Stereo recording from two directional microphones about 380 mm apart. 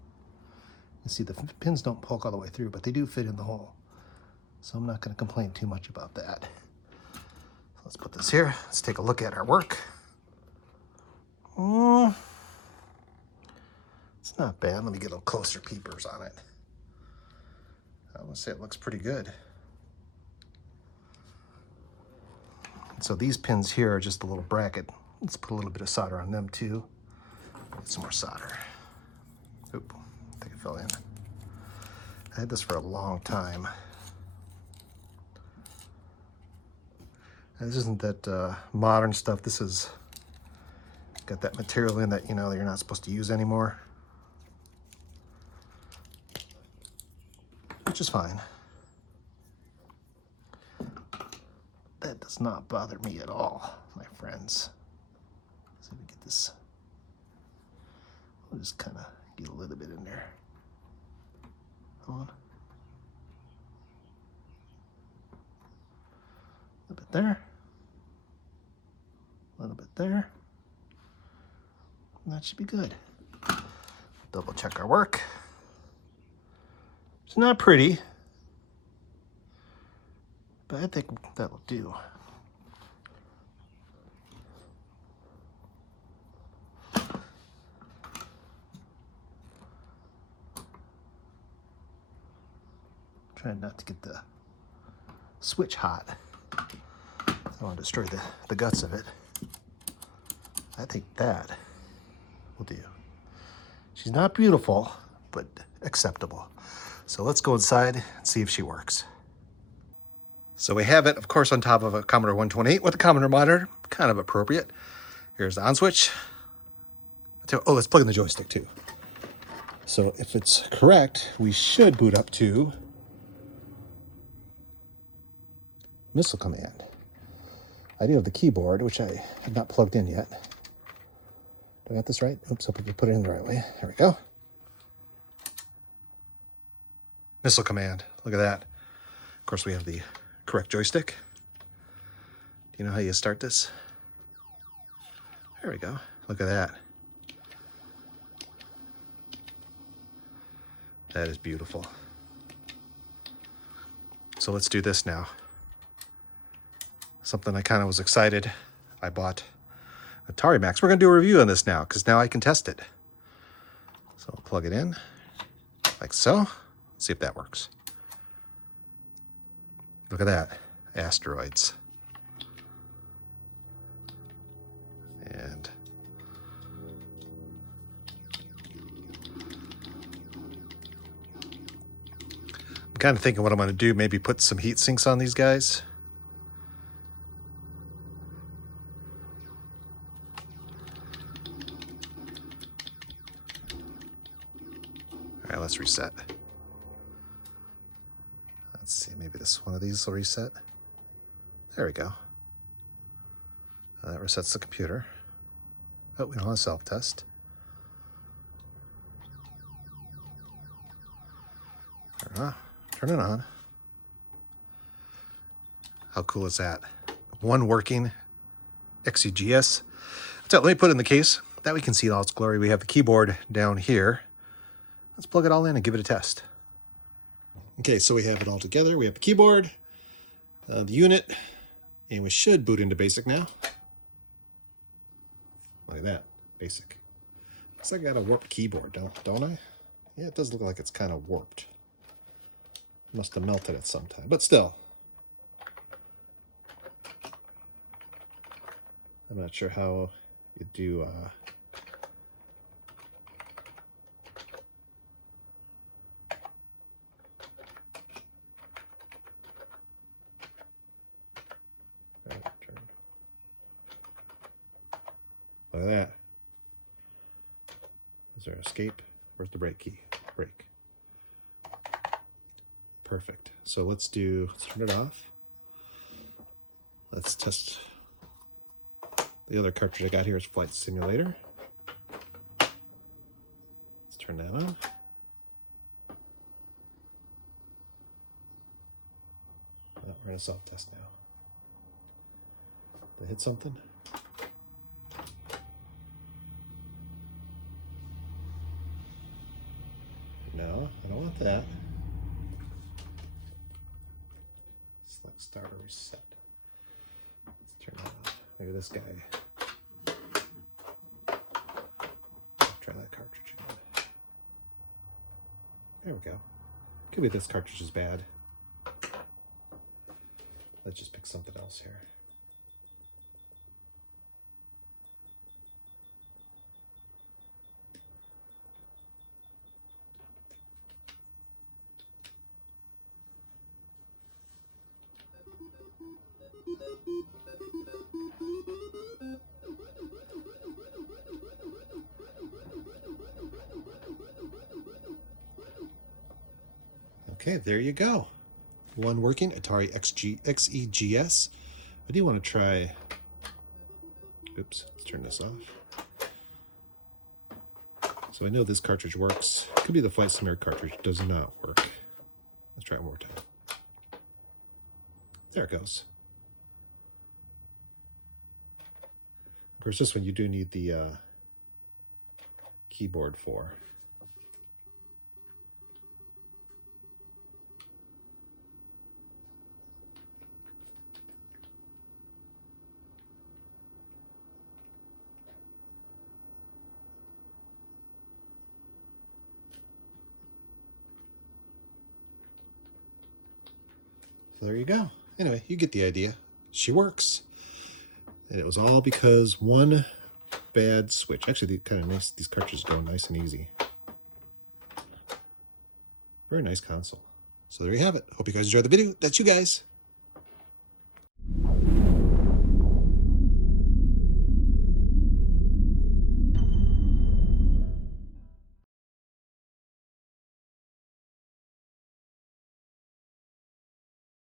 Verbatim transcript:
You see the pins don't poke all the way through, but they do fit in the hole. So I'm not going to complain too much about that. So let's put this here. Let's take a look at our work. Mm, it's not bad. Let me get a little closer peepers on it. I would say it looks pretty good. So these pins here are just a little bracket. Let's put a little bit of solder on them too. Get some more solder. Oop, I think it fell in. I had this for a long time. And this isn't that uh, modern stuff. This is got that material in that, you know, that you're not supposed to use anymore. Which is fine. That does not bother me at all, my friends. Let's see if we get this. We'll just kind of get a little bit in there. Come on. A little bit there. A little bit there. And that should be good. Double check our work. It's not pretty, but I think that'll do. Trying not to get the switch hot. I don't want to destroy the, the guts of it. I think that will do. She's not beautiful, but acceptable. So let's go inside and see if she works. So we have it, of course, on top of a Commodore one twenty-eight with a Commodore monitor, kind of appropriate. Here's the on switch. Oh, let's plug in the joystick too. So if it's correct, we should boot up to Missile Command. I do have the keyboard, which I have not plugged in yet. Do I got this right? Oops, hope we can put it in the right way. There we go. Missile Command, look at that. Of course, we have the correct joystick. Do you know how you start this? There we go, look at that. That is beautiful. So let's do this now. Something I kind of was excited. I bought Atari Max. We're gonna do a review on this now, because now I can test it. So I'll plug it in, like so. See if that works. Look at that, asteroids. And I'm kind of thinking what I'm going to do, maybe put some heat sinks on these guys. All right, let's reset. Let's see, maybe this one of these will reset. There we go. Uh, that resets the computer. Oh, we don't want to self-test. Turn it on. Turn it on. How cool is that? One working X E G S. So let me put it in the case. That we can see all its glory. We have the keyboard down here. Let's plug it all in and give it a test. Okay, so we have it all together. We have the keyboard, uh, the unit, and we should boot into BASIC now. Look at that, BASIC. Looks like I got a warped keyboard, don't, don't I? Yeah, it does look like it's kind of warped. Must have melted at some time, but still. I'm not sure how you do uh, look at that. Is there escape? Where's the brake key? Brake. Perfect. So let's do, let's turn it off. Let's test. The other cartridge I got here is Flight Simulator. Let's turn that on. Oh, we're in a self-test now. Did I hit something? No, I don't want that. Select start or reset. Let's turn that on. Maybe this guy. Try that cartridge again. There we go. Could be this cartridge is bad. Let's just pick something else here. Okay, there you go. One working Atari X G, X E G S. I do want to try, oops, let's turn this off. So I know this cartridge works. Could be the Flight Simulator cartridge does not work. Let's try it one more time. There it goes. Of course, this one you do need the uh, keyboard for. So there you go. Anyway, you get the idea. She works. And it was all because one bad switch. Actually, the kind of nice, these cartridges go nice and easy. Very nice console. So there you have it. Hope you guys enjoyed the video. That's you guys.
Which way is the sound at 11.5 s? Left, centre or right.
Centre.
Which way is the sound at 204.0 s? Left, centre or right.
Centre.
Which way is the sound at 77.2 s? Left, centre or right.
Centre.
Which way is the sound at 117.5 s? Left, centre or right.
Centre.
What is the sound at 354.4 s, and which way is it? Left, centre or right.
Speech, centre.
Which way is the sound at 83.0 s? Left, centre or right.
Centre.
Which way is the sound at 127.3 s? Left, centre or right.
Right.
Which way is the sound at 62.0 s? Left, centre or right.
Centre.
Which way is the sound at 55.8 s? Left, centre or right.
Centre.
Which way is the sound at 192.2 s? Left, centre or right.
Right.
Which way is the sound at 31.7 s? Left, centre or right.
Centre.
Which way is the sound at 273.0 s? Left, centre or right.
Centre.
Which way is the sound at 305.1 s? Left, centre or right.
Right.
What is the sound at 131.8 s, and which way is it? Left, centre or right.
Speech, right.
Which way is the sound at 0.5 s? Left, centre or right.
Centre.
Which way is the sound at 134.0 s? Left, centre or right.
Centre.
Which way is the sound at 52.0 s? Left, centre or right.
Centre.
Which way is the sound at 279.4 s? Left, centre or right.
Centre.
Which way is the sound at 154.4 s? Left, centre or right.
Centre.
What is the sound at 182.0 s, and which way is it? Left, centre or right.
Speech, centre.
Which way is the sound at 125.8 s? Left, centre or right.
Centre.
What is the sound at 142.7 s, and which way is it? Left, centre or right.
Speech, centre.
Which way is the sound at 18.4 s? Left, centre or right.
Centre.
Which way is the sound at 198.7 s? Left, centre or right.
Centre.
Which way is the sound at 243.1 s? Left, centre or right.
Right.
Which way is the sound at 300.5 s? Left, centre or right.
Right.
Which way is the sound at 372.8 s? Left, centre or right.
Centre.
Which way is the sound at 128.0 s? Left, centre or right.
Centre.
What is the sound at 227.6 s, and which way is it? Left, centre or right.
Speech, centre.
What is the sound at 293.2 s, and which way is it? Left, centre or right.
Speech, right.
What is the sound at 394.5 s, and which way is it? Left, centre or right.
Speech, right.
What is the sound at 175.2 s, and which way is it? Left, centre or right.
Music, centre.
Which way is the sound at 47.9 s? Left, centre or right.
Centre.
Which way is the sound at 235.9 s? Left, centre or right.
Right.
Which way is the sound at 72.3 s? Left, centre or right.
Centre.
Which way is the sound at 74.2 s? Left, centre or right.
Centre.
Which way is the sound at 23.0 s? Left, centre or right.
Centre.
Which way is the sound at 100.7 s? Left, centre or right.
Centre.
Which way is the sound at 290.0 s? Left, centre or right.
Right.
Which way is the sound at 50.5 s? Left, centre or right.
Centre.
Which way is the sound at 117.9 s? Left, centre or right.
Centre.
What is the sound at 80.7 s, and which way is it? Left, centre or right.
Speech, centre.